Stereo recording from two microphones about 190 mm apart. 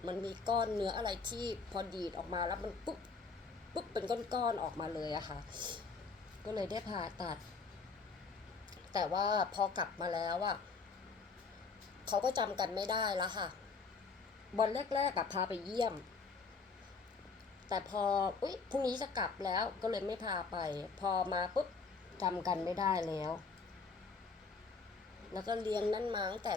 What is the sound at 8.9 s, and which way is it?
A woman's voice, 20° right (ahead or behind).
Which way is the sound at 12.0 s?
25° right (ahead or behind).